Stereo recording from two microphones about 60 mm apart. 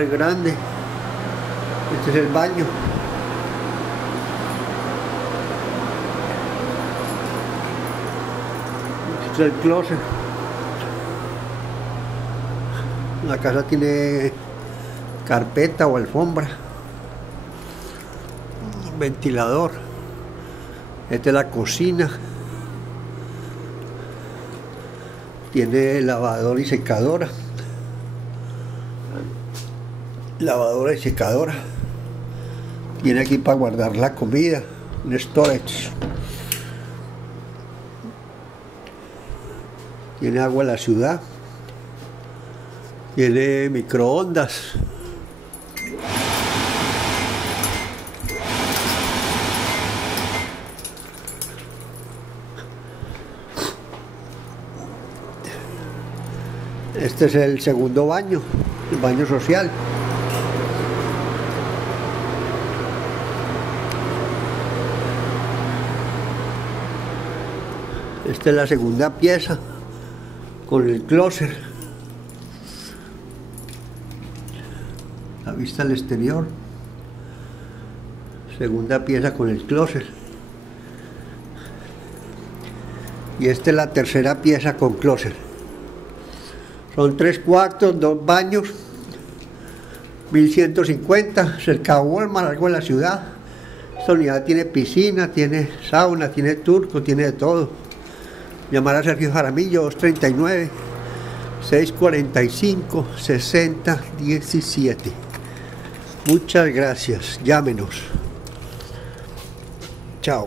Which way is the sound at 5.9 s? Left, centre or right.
Centre.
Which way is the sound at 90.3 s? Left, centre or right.
Centre.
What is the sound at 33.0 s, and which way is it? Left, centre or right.
Speech, centre.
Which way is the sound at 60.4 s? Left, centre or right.
Centre.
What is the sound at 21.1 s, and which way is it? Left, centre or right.
A man's voice, centre.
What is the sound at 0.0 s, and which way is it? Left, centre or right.
A man's voice, centre.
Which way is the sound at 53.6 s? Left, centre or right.
Centre.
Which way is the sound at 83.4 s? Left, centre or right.
Centre.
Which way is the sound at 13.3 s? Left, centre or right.
Centre.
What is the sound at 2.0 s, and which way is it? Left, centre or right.
A man's voice, centre.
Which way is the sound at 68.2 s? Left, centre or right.
Centre.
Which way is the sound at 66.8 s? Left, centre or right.
Centre.